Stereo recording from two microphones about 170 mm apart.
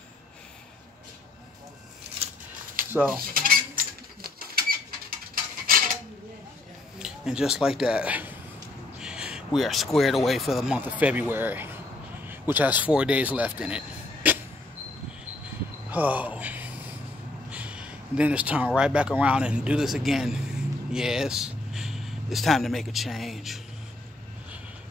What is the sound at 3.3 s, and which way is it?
Rodents, 55° right (ahead or behind).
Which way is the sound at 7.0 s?
5° right (ahead or behind).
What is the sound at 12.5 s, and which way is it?
Speech, 10° right (ahead or behind).